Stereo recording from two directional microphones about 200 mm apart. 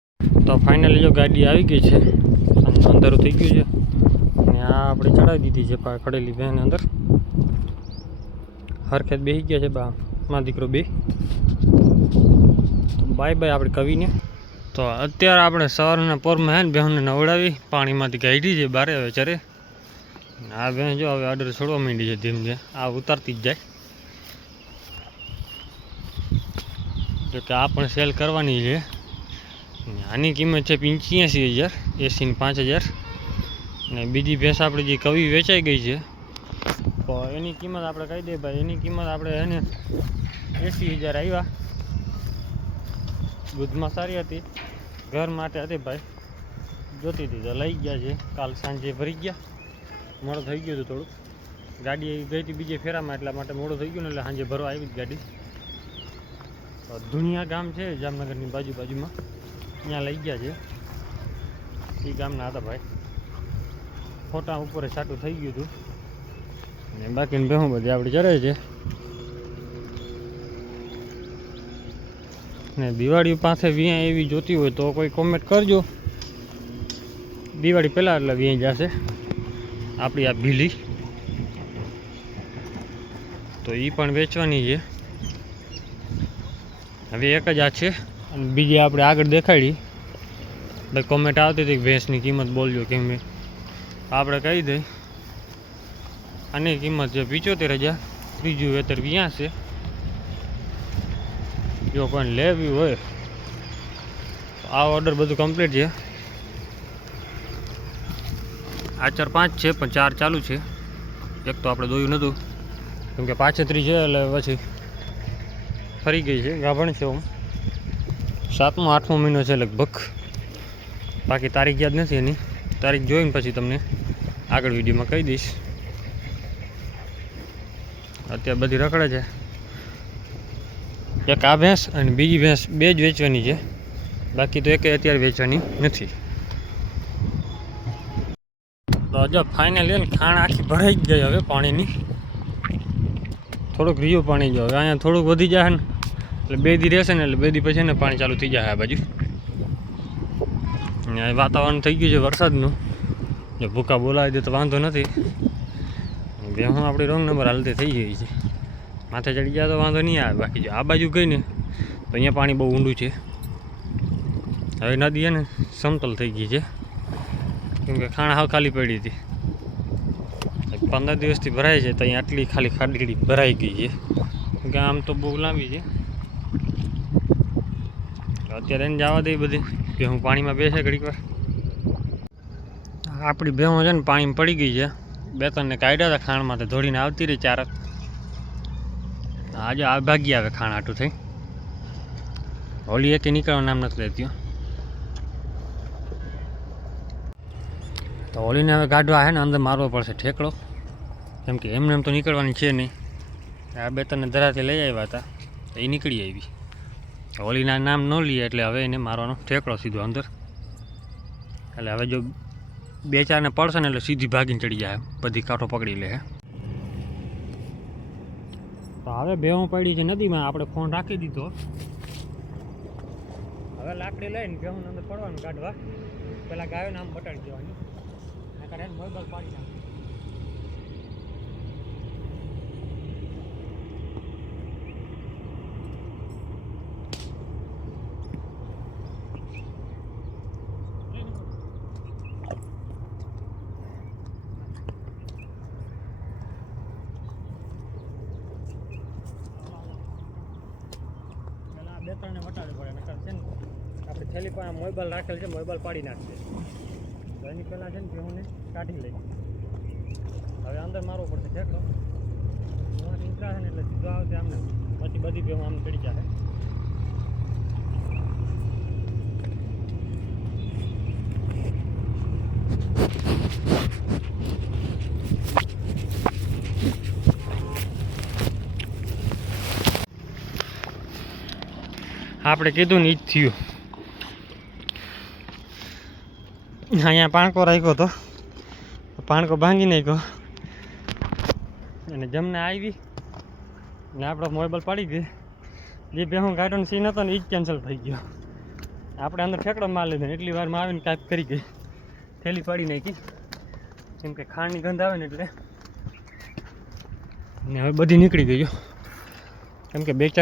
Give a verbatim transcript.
તો ફાઇનલી જો ગાડી આવી ગઈ છે, અંધારું થઈ ગયું છે અને આ આપણે ચડાવી દીધી છે ખડેલી વેન અંદર. હરખેત બેસી ગયા છે બા માં દીકરો બે. તો બાય બાય આપણે કવિને. તો અત્યારે આપણે સવારના પોરમાં હે ને બેહુને નવડાવી પાણીમાંથી કાઢી છે બારે હવે ચરે. આ ભેંસ જો હવે આડર છોડવા માંડી છે ધીમે ધીમે, આ ઉતારતી જ જાય. જો કે આ પણ સેલ કરવાની છે. આની કિંમત છે પંચ્યાસી હજાર એસી ને પાંચ હજાર. અને બીજી ભેંસ આપણે જે કવિ વેચાઈ ગઈ છે તો એની કિંમત આપણે કહી દઈએ ભાઈ. એની કિંમત આપણે એને એંસી હજાર આવ્યા. દૂધમાં સારી હતી, ઘર માટે હતી ભાઈ, જોતી હતી તો લઈ ગયા છે. કાલ સાંજે ભરી ગયા, મોડું થઈ ગયું હતું થોડુંક. ગાડી ગઈ હતી બીજે ફેરામાં એટલા માટે મોડું થઈ ગયું ને એટલે સાંજે ભરવા આવી જ ગાડી. તો ધુનિયા ગામ છે જામનગરની બાજુ બાજુમાં, ત્યાં લઈ ગયા છે. એ ગામના હતા ભાઈ. ફોટા ઉપર છાટું થઈ ગયું હતું ને બાકીને ભેહું બધી આપણે ચરે છે. ને દિવાળી પાસે વ્યાય એવી જોતી હોય તો કોઈ કોમેન્ટ કરજો. દિવાળી પહેલાં એટલે વ્યાય જશે આપણી આ ભીલી. તો એ પણ વેચવાની છે. હવે એક જ આ છે અને બીજી આપણે આગળ દેખાડી ભાઈ. કોમેન્ટ આવતી હતી કે ભેંસની કિંમત બોલજો કેમ, આપણે કહી દઈ. આની કિંમત છે પિચોતેર હજાર. ત્રીજું વેતર વ્યાં છે. જો કોઈ લેવી હોય તો આ ઓર્ડર બધું કમ્પ્લીટ છે. આચર પાંચ છે પણ ચાર ચાલુ છે. એક તો આપણે દોયું નહોતું કેમ કે પાંચત્રીસ છે એટલે પછી ફરી ગઈ છે. ગાભણ છે હું સાતમો આઠમો મહિનો છે લગભગ. બાકી તારીખ યાદ નથી એની. તારીખ જોઈને પછી તમને આગળ વિડીયોમાં કહી દઈશ. અત્યારે બધી રખડે છે. એક આ ભેંસ અને બીજી ભેંસ બે જ વેચવાની છે, બાકી તો એકે અત્યારે વેચવાની નથી. તો જો ફાઇનલી ને ખાણ આખી ભરાઈ જ ગઈ હવે પાણીની. થોડુંક રીયું પાણી જો હવે અહીંયા થોડુંક વધી જાય ને એટલે બે દી રહેશે ને એટલે બે દી પછી ને પાણી ચાલુ થઈ જાય આ બાજુ. વાતાવરણ થઈ ગયું છે વરસાદનું. જો ભૂકા બોલાવી દે તો વાંધો નથી. ભેહું આપણી રોંગ નંબર હાલતી થઈ ગઈ છે. માથે ચડી જાય તો વાંધો નહીં આવે. બાકી જો આ બાજુ ગઈ ને તો અહીંયા પાણી બહુ ઊંડું છે. હવે નદી એને સમતલ થઈ ગઈ છે, કેમકે ખાણ હાવ ખાલી પડી હતી. પંદર દિવસથી ભરાય છે તો અહીંયા આટલી ખાલી ખાડીડી ભરાઈ ગઈ છે, કેમકે આમ તો બહુ લાંબી છે. અત્યારે એને જવા દઈ બધી કે હું પાણીમાં બેસે ઘડીક વાર. આપણી ભેહો છે ને પાણીમાં પડી ગઈ છે, બે ત્રણને કાઢ્યા હતા ખાણમાં તો ધોડીને આવતી રહી ચાર. આજે આ ભાગી આવે ખાણ આટું થઈ. હોલી એકે નીકળવાનું નામ નથી લેતી. તો હોલીને હવે કાઢવા છે ને અંદર મારવો પડશે ઠેકડો, કેમ કે એમને એમ તો નીકળવાની છે નહીં. આ બે ત્રણને ધરાથી લઈ આવ્યા હતા તો એ નીકળી આવી. હોલીના નામ ન લઈએ એટલે હવે એને મારવાનો ઠેકડો સીધો અંદર. એટલે હવે જો બે ચારને પડશે ને એટલે સીધી ભાગીને ચડી જાય, બધી કાંઠો પકડી લે. તો હવે ભેહું પડી છે નદીમાં, આપણે ફોન રાખી દીધો. હવે લાકડી લઈને ભેહું અંદર પડવાનું કાઢવા. પેલા ગાયો નામ બટાડી દેવાની, નકર મોબાઈલ પાડી નાખે. બે ત્રણને વટાડવું પડે, નકર છે ને આપણે થેલી પર મોબાઈલ રાખેલ છે, મોબાઈલ પાડી નાખશે. તો એની પહેલાં છે ને ભેહુંને કાઢી લઈ. હવે અંદર મારવો પડશે ઠેકડો. એમાંથી ઉતરાશે ને એટલે સીધો આવશે આમને, પછી બધી ભેહું આમ ચડી જાય. આપણે કીધું ને ઈ જ થયું. અહીંયા પાણકો રાખ્યો હતો, પાણકો ભાંગી નાખ્યો અને જમને આવી ને આપણો મોબાઈલ પડી ગઈ. જે ભેહું ગાર્ડન સીન હતો ને એ જ કેન્સલ થઈ ગયો. આપણે અંદર ઠેકડો માર લીધો, એટલી વારમાં આવીને કાંઈક કરી ગઈ, થેલી પાડી નાખી, કેમ કે ખાંડની ગંધ આવે ને એટલે. ને હવે બધી નીકળી ગઈ, કેમ કે બે ચાર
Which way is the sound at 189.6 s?
5° left (ahead or behind).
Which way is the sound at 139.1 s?
20° right (ahead or behind).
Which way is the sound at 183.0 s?
15° left (ahead or behind).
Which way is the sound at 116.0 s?
Centre (ahead or behind).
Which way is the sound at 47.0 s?
Centre (ahead or behind).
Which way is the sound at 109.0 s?
5° left (ahead or behind).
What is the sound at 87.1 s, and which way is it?
Speech, 5° left (ahead or behind).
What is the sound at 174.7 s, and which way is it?
Speech, 10° right (ahead or behind).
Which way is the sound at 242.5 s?
40° right (ahead or behind).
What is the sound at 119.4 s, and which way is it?
Speech, 15° left (ahead or behind).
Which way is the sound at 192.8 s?
10° left (ahead or behind).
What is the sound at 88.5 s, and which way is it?
Speech, 40° left (ahead or behind).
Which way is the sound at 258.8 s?
20° left (ahead or behind).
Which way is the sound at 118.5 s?
30° left (ahead or behind).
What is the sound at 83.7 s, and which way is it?
Speech, 5° left (ahead or behind).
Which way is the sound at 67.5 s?
10° right (ahead or behind).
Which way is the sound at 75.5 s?
25° right (ahead or behind).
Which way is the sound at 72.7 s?
Centre (ahead or behind).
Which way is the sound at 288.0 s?
5° left (ahead or behind).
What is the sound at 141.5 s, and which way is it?
Speech, 20° right (ahead or behind).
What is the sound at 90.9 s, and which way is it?
Speech, 25° left (ahead or behind).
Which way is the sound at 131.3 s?
5° left (ahead or behind).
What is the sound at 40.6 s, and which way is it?
Speech, centre (ahead or behind).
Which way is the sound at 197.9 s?
20° left (ahead or behind).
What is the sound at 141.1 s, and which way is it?
Speech, 5° left (ahead or behind).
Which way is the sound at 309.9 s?
Centre (ahead or behind).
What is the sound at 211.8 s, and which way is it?
Speech, 10° left (ahead or behind).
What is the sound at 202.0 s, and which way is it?
Speech, centre (ahead or behind).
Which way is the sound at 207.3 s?
10° left (ahead or behind).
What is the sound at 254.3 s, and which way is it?
Speech, 10° left (ahead or behind).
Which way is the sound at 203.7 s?
10° right (ahead or behind).